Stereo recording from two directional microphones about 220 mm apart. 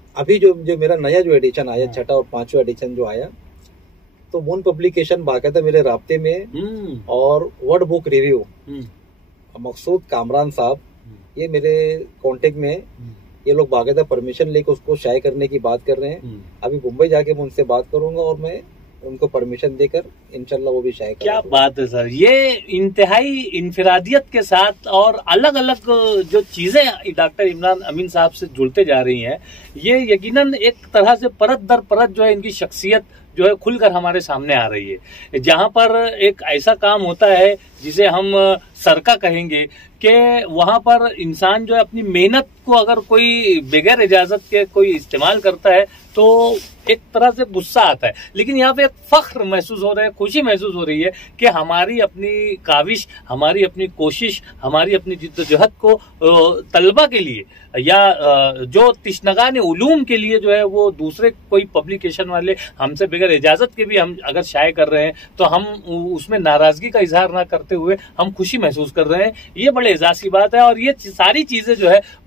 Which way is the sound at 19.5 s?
15° right (ahead or behind).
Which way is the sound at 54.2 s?
5° left (ahead or behind).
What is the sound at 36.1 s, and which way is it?
Speech, 5° left (ahead or behind).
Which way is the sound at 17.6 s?
20° right (ahead or behind).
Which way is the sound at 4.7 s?
15° right (ahead or behind).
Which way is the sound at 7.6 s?
15° right (ahead or behind).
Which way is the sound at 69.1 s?
10° left (ahead or behind).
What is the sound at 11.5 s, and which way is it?
A man's voice, 15° right (ahead or behind).